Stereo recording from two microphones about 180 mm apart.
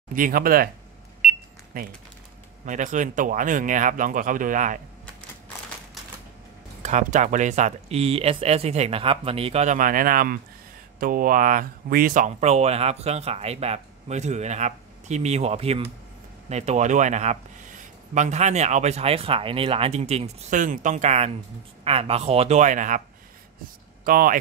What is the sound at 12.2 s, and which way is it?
Speech, 35° right (ahead or behind).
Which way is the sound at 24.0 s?
50° right (ahead or behind).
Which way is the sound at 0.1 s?
50° right (ahead or behind).